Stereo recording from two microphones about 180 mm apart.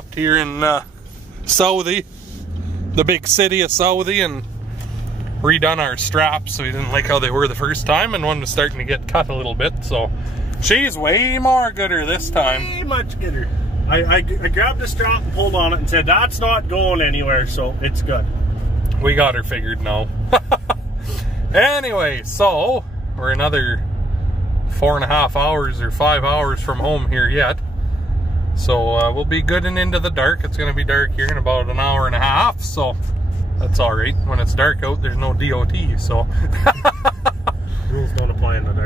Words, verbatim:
here in uh, Southie, the big city of Southie, and redone our straps, so we didn't like how they were the first time, and one was starting to get cut a little bit, so she's way more gooder this time. Way much gooder. I, I, I grabbed the strap and pulled on it and said, that's not going anywhere, so it's good. We got her figured now. Anyway, so we're another four and a half hours or five hours from home here yet. So uh, we'll be good and into the dark. It's going to be dark here in about an hour and a half, so that's all right. When it's dark out, there's no D O T, so rules don't apply in the dark.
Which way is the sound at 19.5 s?
5° right (ahead or behind).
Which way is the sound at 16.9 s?
40° left (ahead or behind).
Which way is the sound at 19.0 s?
10° right (ahead or behind).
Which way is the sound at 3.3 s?
15° right (ahead or behind).